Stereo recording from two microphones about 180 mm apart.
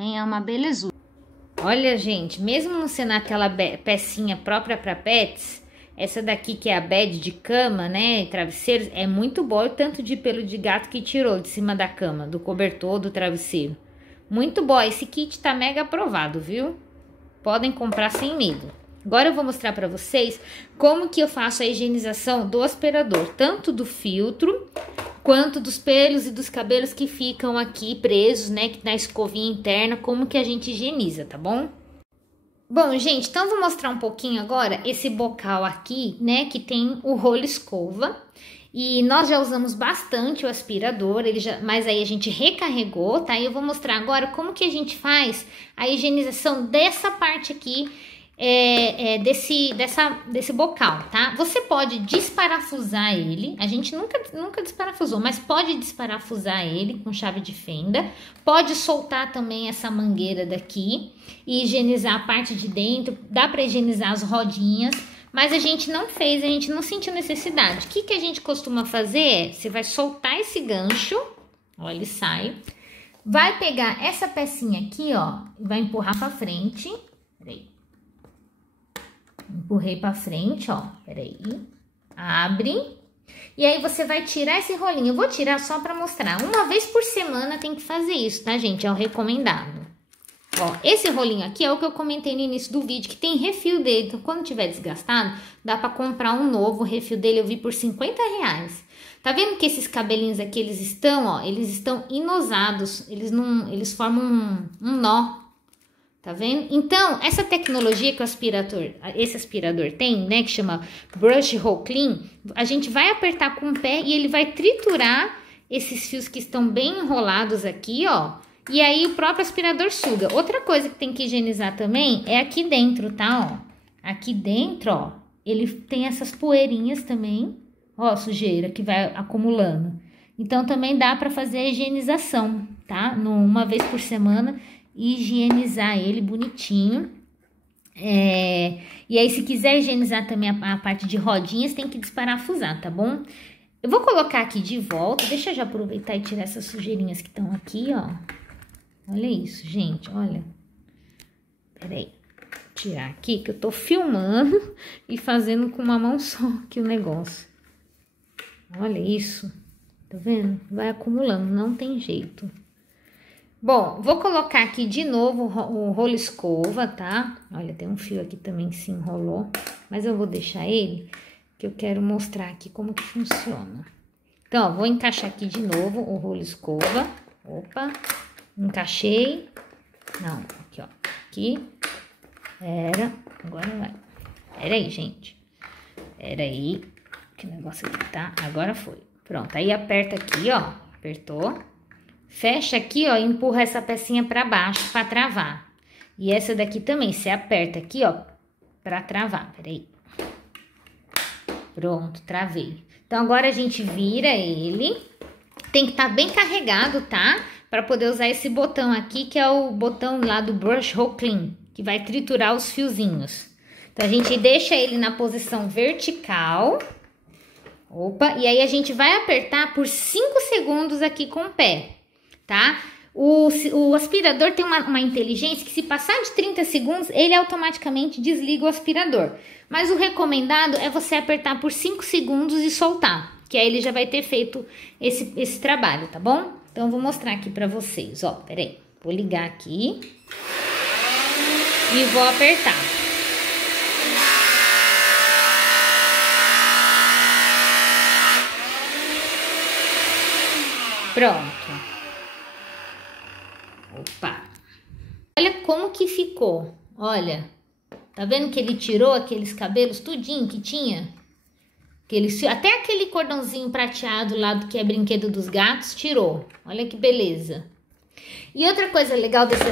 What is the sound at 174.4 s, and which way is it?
A woman's voice, 5° right (ahead or behind).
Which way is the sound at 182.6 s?
5° right (ahead or behind).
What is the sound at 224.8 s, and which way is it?
A woman's voice, 10° left (ahead or behind).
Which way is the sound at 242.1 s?
Centre (ahead or behind).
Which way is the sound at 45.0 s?
Centre (ahead or behind).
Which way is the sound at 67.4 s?
5° right (ahead or behind).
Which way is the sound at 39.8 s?
10° left (ahead or behind).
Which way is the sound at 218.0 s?
Centre (ahead or behind).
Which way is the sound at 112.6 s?
Centre (ahead or behind).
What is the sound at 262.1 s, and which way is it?
A woman's voice, centre (ahead or behind).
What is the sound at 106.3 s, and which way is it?
A woman's voice, 5° left (ahead or behind).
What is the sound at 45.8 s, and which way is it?
A woman's voice, 5° right (ahead or behind).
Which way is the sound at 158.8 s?
5° right (ahead or behind).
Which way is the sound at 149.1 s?
Centre (ahead or behind).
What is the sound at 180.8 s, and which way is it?
A woman's voice, 10° right (ahead or behind).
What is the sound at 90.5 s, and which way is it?
A woman's voice, centre (ahead or behind).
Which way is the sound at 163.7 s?
Centre (ahead or behind).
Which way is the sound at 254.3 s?
5° left (ahead or behind).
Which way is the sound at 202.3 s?
Centre (ahead or behind).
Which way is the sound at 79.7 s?
10° left (ahead or behind).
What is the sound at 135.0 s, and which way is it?
A woman's voice, 5° right (ahead or behind).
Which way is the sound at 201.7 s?
Centre (ahead or behind).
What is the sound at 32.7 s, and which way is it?
A woman's voice, centre (ahead or behind).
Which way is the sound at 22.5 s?
5° right (ahead or behind).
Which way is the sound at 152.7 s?
5° right (ahead or behind).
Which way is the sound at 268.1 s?
5° left (ahead or behind).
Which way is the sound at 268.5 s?
20° left (ahead or behind).